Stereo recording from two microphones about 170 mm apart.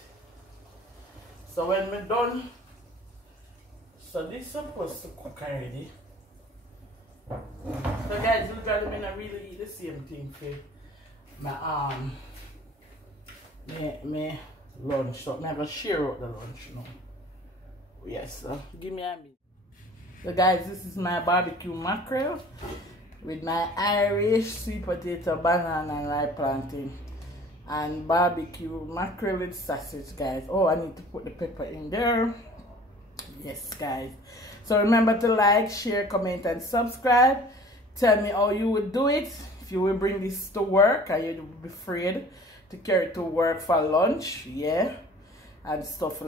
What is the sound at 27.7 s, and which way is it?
Speech, 20° left (ahead or behind).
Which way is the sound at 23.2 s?
20° left (ahead or behind).